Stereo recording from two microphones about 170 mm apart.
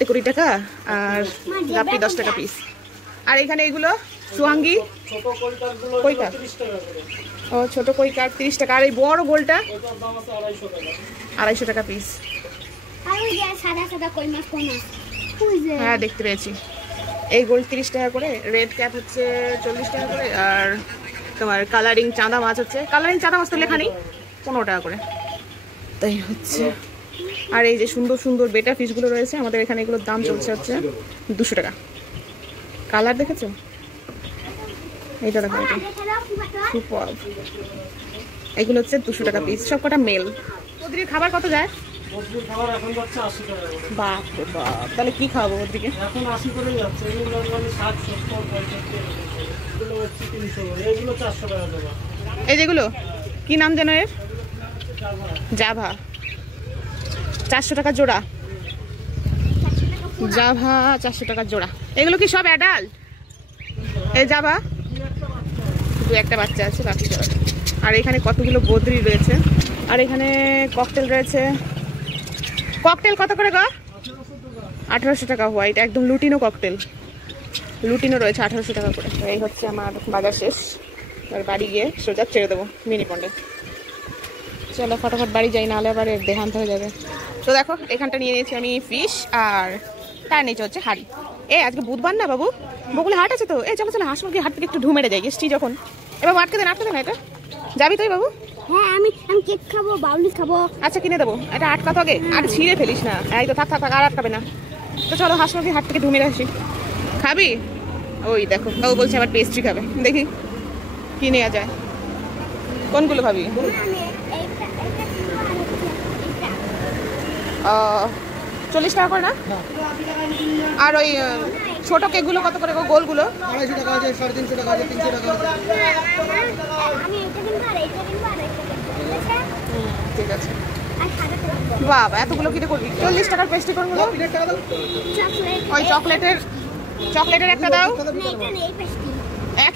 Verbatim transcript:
কুড়ি টাকা আর গাপ্পি দশ টাকা পিস। আর এখানে এগুলো সুহাঙ্গি কই কাঠ, ও ছোট কই কাঠ তিরিশ টাকা। আর এই বড় গোলটা আড়াইশো টাকা পিস। হ্যাঁ দেখতে পেয়েছি। এই গোল তিরিশ টাকা করে, রেড ক্যাপ হচ্ছে চল্লিশ টাকা করে, আর তোমার কালারিং চাঁদা মাছ হচ্ছে, কালারিং চাঁদা মাছ তো লেখা নেই, পনেরো টাকা করে। তাই হচ্ছে। আর এই যে সুন্দর সুন্দর বেটা ফিশগুলো রয়েছে আমাদের এখানে, এগুলোর দাম চলছে হচ্ছে দুশো টাকা। কালার দেখেছো? এইটা দেখো, এটা সুপার। এগুলো হচ্ছে দুশো টাকা পিস, সব কটা মেল। ওদিকে খাবার কত যায়? বাপ রে বাপ, তাহলে কি খাবো ওদিকে? এখন আশি করে যাচ্ছে, এগুলো ষাট সত্তর পঁয়ষট্টি, এগুলো হচ্ছে তিনশো, এগুলো চারশো টাকা দেবা। এই যেগুলো কি নাম যেন এর? জাভা, চারশো টাকা জোড়া। জাভা চারশো টাকা জোড়া। এগুলো কি সব অ্যাডাল্ট? এই জাভা দু একটা বাচ্চা আছে, বাকি সব। আর এখানে কতগুলো বদ্রি রয়েছে। আর এখানে ককটেল রয়েছে। ককটেল কত করে গো? আঠারোশো টাকা হোয়াইট, একদম লুটিনো ককটেল। লুটিনো রয়েছে আঠারোশো টাকা করে। এই হচ্ছে আমার বাজার শেষ, আর বাড়ি গিয়ে সোজা ছেড়ে দেবো মিনি পন্ডে। চলো ফটাফট বাড়ি যাই, নাহলে আবার এর দেহান্ত হয়ে যাবে। তো দেখো এখানটা নিয়ে নিয়েছি আমি ফিশ, আর তার নিচে হচ্ছে হাড়ি। এ আজকে বুধবার না বাবু, বকুলে হাট আছে তো। এই চলো চলো হাঁস মুরগির হাট থেকে একটু ঢু মেরে যাই, এসছি যখন। এবার আটকে দেন, আটকে দেন। এটা যাবি তুই বাবু? হ্যাঁ আমি আমি কেক খাবো, বাউলি খাবো। আচ্ছা কিনে দেবো, এটা আটকা তো আগে, আর ছিঁড়ে ফেলিস না। এই তো থাক থাক থাক, আর আটকাবে না। তো চলো হাঁস মুরগির হাট থেকে ঢু মেরে আসি। খাবি? ওই দেখো বাবু বলছে আবার পেস্ট্রি খাবে, দেখি কি নেওয়া যায়। কোনগুলো ভাবি? চল্লিশ টাকা করে না? আর ওই ছোট কেকগুলো কত করে গো? গোলগুলো আড়াইশো টাকা আছে, সাড়ে তিনশো টাকা আছে, তিনশো টাকা আছে। ঠিক আছে বাবা, এতগুলো কিনে করবি? চল্লিশ টাকার পেস্ট্রি কোনগুলো? ওই চকলেটের চকলেটের একটা দাও।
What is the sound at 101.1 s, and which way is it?
Speech, centre (ahead or behind).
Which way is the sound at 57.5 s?
10° left (ahead or behind).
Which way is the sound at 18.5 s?
15° left (ahead or behind).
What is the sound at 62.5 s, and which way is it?
Speech, 10° left (ahead or behind).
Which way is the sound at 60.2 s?
65° left (ahead or behind).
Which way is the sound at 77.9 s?
5° left (ahead or behind).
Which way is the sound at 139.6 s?
20° left (ahead or behind).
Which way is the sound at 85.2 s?
Centre (ahead or behind).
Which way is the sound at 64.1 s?
15° left (ahead or behind).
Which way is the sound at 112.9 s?
Centre (ahead or behind).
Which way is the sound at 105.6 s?
15° left (ahead or behind).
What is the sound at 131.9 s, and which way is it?
A woman's voice, 10° left (ahead or behind).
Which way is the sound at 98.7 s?
40° right (ahead or behind).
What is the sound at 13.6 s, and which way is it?
A woman's voice, 45° left (ahead or behind).